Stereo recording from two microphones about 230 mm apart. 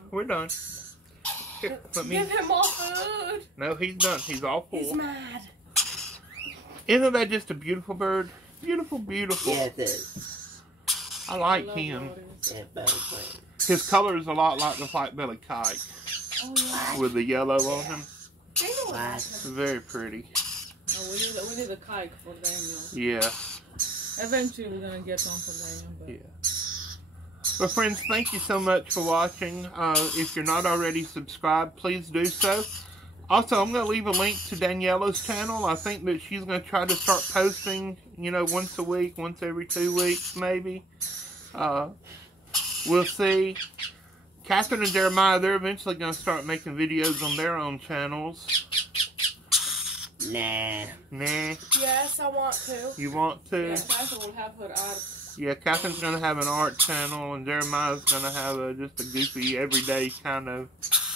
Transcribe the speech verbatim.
We're done. Here, put me. Give him more food. No, he's done. He's all full. He's mad. Isn't that just a beautiful bird? Beautiful, beautiful. Yeah, it is. I like I him. Yeah, his color is a lot like the white-bellied kite. Oh, yeah. With the yellow yeah. on him. It's very pretty. No, we need a, we need a kite for Daniel. Yeah. Eventually we're gonna get one for Daniel. But... Yeah. Well, friends, thank you so much for watching. Uh, if you're not already subscribed, please do so. Also, I'm going to leave a link to Daniella's channel. I think that she's going to try to start posting, you know, once a week, once every two weeks, maybe. Uh, we'll see. Catherine and Jeremiah, they're eventually going to start making videos on their own channels. Nah. Nah. Yes, I want to. You want to? Yeah, Catherine will have her art. Yeah, Catherine's going to have an art channel, and Jeremiah's going to have a, just a goofy, everyday kind of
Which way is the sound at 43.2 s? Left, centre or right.
Centre.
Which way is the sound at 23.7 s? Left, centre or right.
Right.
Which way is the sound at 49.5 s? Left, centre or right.
Centre.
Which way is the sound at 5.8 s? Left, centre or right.
Centre.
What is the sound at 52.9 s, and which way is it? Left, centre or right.
Speech, centre.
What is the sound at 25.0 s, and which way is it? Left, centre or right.
Speech, right.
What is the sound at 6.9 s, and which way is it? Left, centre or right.
Speech, centre.